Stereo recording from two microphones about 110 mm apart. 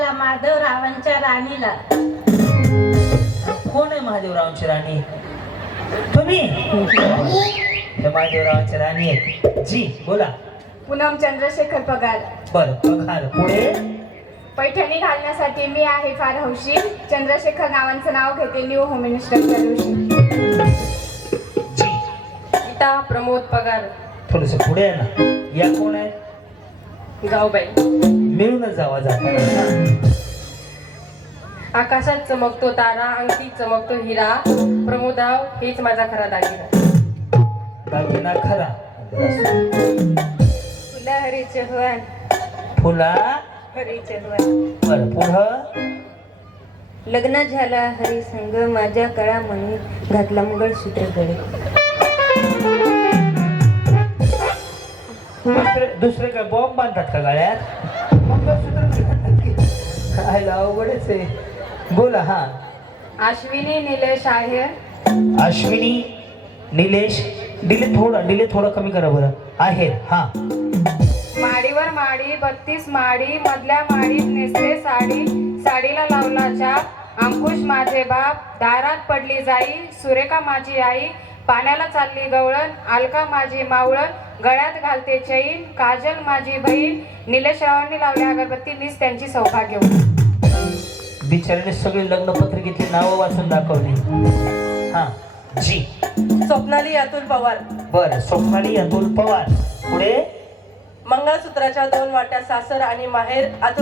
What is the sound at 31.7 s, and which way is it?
A woman's voice, 30° left (ahead or behind).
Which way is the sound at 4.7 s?
35° left (ahead or behind).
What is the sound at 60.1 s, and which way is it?
A woman's voice, 30° left (ahead or behind).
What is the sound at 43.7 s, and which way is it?
A woman's voice, 25° left (ahead or behind).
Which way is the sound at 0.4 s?
30° left (ahead or behind).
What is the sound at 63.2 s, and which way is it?
A man's voice, 30° left (ahead or behind).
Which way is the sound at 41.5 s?
25° left (ahead or behind).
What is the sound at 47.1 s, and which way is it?
A woman's voice, 25° left (ahead or behind).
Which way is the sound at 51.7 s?
35° left (ahead or behind).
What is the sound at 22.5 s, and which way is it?
A woman's voice, 30° left (ahead or behind).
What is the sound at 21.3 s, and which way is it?
Music, 30° left (ahead or behind).